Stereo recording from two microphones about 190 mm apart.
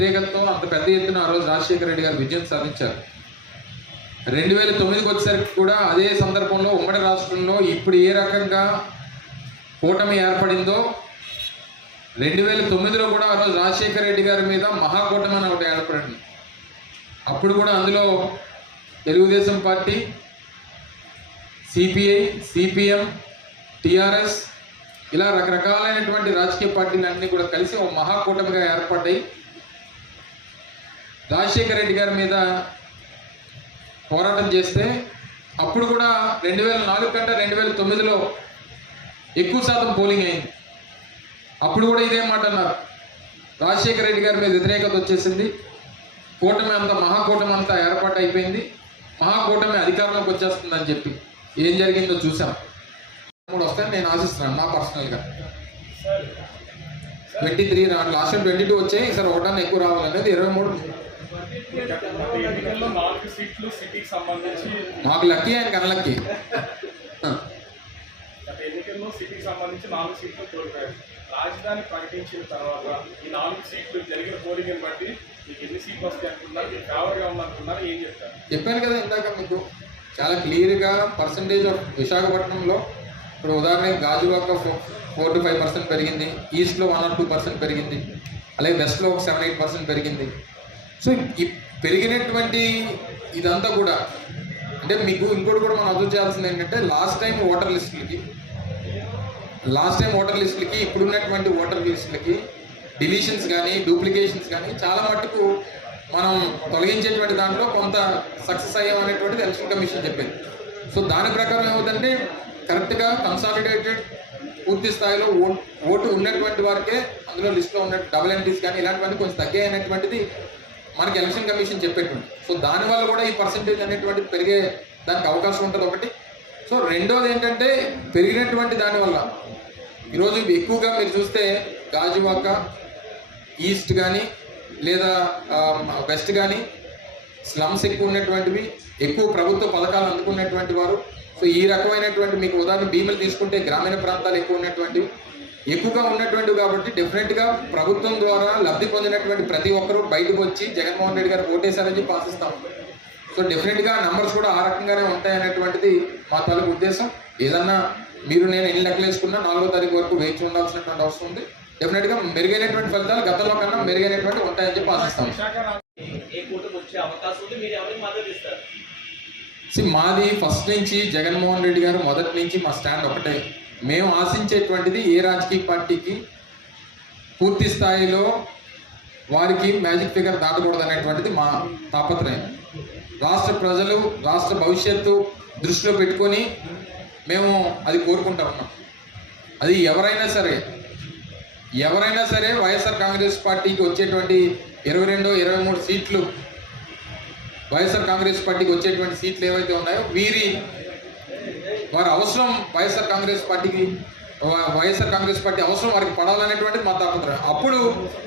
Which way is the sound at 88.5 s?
65° right (ahead or behind).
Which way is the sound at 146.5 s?
65° right (ahead or behind).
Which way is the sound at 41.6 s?
70° right (ahead or behind).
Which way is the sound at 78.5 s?
65° right (ahead or behind).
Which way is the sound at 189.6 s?
65° right (ahead or behind).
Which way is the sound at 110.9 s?
65° right (ahead or behind).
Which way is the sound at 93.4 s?
65° right (ahead or behind).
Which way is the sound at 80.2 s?
65° right (ahead or behind).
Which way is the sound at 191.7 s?
70° right (ahead or behind).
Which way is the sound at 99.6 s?
65° right (ahead or behind).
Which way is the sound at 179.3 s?
70° right (ahead or behind).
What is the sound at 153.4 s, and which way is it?
A man's voice, 65° right (ahead or behind).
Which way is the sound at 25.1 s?
65° right (ahead or behind).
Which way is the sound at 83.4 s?
65° right (ahead or behind).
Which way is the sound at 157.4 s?
65° right (ahead or behind).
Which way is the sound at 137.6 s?
65° right (ahead or behind).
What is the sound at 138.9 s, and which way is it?
A man's voice, 70° right (ahead or behind).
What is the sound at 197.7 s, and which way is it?
A man's voice, 70° right (ahead or behind).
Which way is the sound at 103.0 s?
65° right (ahead or behind).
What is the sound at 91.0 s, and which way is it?
A man's voice, 65° right (ahead or behind).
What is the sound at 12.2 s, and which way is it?
A man's voice, 65° right (ahead or behind).